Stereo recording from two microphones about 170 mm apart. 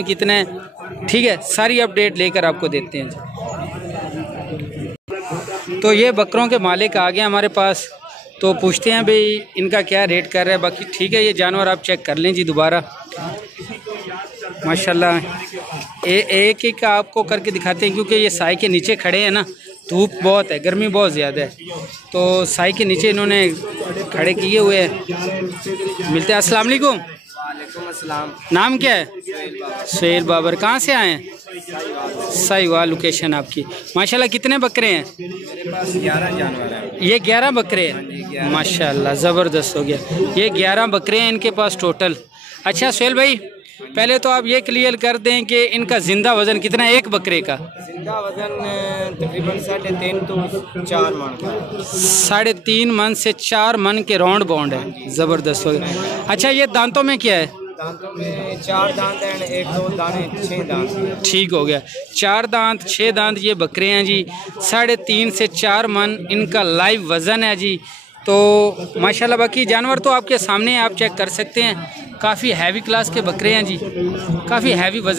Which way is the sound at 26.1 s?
5° left (ahead or behind).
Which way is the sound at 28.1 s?
Centre (ahead or behind).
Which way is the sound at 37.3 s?
25° left (ahead or behind).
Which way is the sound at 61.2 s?
10° right (ahead or behind).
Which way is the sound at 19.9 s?
15° left (ahead or behind).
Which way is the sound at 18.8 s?
5° left (ahead or behind).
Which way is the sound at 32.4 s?
5° left (ahead or behind).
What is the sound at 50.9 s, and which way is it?
A man's voice, 40° left (ahead or behind).